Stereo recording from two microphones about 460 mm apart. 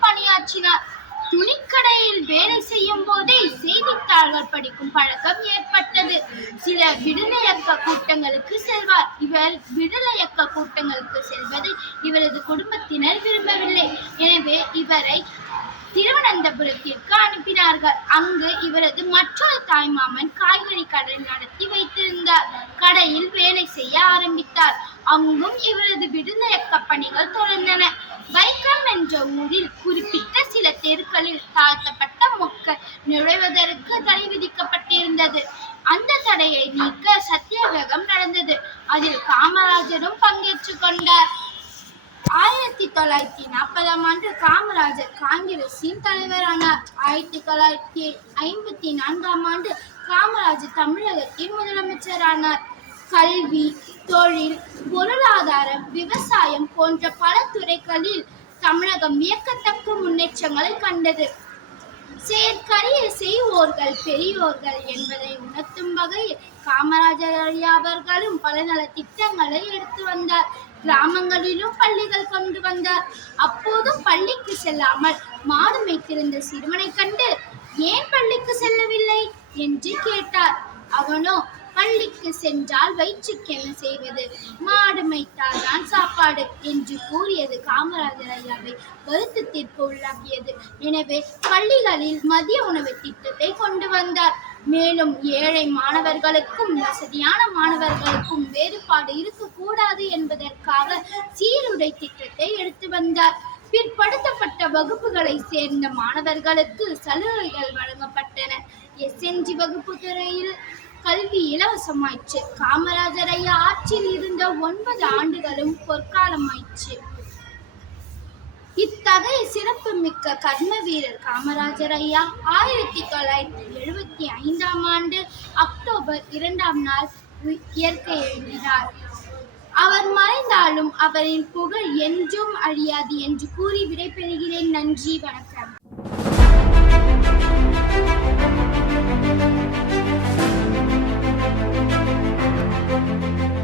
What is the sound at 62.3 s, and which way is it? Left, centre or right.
A woman's voice, left.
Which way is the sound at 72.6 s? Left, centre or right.
Left.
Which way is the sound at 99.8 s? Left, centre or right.
Left.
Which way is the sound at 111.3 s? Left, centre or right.
Left.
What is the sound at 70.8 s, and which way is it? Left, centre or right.
A woman's voice, left.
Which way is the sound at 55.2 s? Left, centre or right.
Left.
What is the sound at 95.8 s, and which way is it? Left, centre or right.
A woman's voice, left.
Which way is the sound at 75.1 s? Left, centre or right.
Left.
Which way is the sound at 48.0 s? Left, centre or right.
Left.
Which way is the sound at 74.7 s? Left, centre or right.
Left.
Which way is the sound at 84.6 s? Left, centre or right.
Left.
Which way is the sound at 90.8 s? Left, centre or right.
Left.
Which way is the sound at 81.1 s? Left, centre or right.
Left.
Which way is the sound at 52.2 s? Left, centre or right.
Left.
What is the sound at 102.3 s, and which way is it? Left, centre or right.
A woman's voice, left.